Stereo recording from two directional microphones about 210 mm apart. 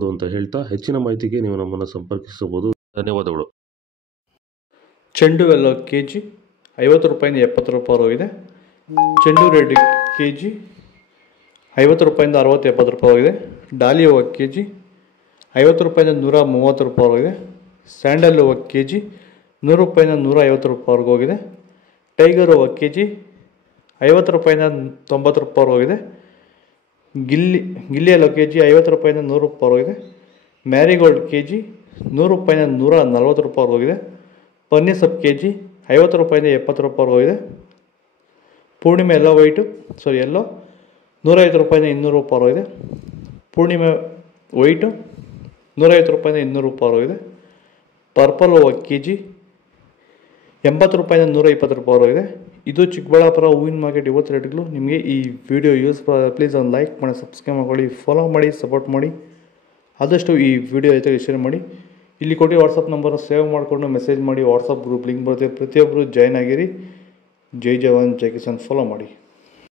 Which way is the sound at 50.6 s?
40° left (ahead or behind).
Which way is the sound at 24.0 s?
40° left (ahead or behind).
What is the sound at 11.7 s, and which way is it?
A man's voice, 40° left (ahead or behind).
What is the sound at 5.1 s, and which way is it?
A man's voice, 45° left (ahead or behind).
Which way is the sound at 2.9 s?
35° right (ahead or behind).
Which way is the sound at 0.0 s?
20° right (ahead or behind).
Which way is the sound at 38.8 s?
40° left (ahead or behind).